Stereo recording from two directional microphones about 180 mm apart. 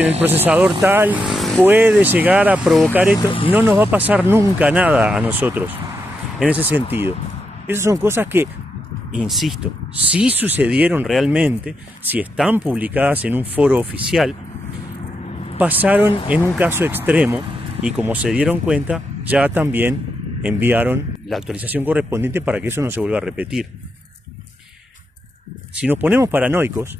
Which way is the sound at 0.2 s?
10° right (ahead or behind).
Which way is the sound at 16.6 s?
10° right (ahead or behind).